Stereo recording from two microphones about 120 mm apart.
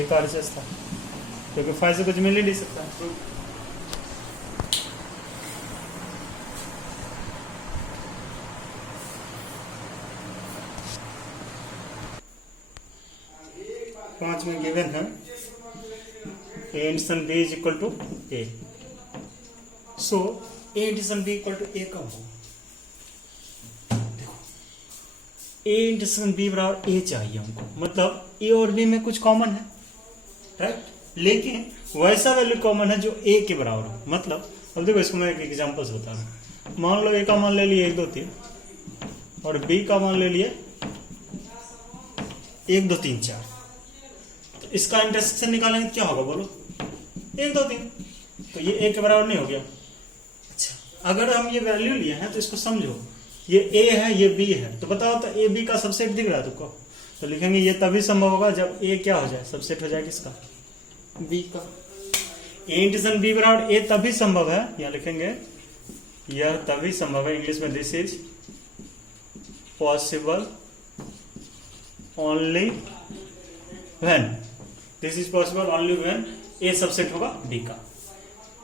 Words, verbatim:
कार्य చేస్తా क्योंकि फाइव से कुछ मिल ही नहीं सकता। पांच में गिवन है a इंटीजन b is equal to a, so a इंटीजन b equal to a कब हो? देखो a इंटीजन b बराबर a चाहिए हमको, मतलब a और b में कुछ कॉमन है, राइट, लेकिन वैसा वैल्यू कॉमन है जो a के बराबर हो। मतलब अब देखो इसको मैं एक एग्जांपल से बता रहा हूँ। मान लो a का मान ले लिए एक दो तीन और b का मान ले लिए एक दो तीन चार, तो इसका इंटरसेक्शन निकालेंगे क्या होगा बोलो? एक दो तीन, तो ये a के बराबर नहीं हो गया। अच्छा, अगर हम ये वैल्यू लिए हैं तो इसको समझो, ये a है ये b है, तो बताओ तो a b का सबसेट दिख रहा है तुमको? तो लिखेंगे ये तभी संभव होगा जब a क्या हो जाए, सबसेट हो जाए किसका? b का। a इंटीजन b बराबर a तभी संभव है, यहाँ लिखेंगे यह तभी संभव है, इंग्लिश में this is possible only when, this is possible only when a subset होगा b का।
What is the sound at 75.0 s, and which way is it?
Speech, 45° left (ahead or behind).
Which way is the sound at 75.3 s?
55° left (ahead or behind).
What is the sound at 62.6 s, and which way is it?
A man's voice, 65° left (ahead or behind).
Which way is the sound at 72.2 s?
65° left (ahead or behind).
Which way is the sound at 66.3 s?
65° left (ahead or behind).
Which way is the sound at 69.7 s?
55° left (ahead or behind).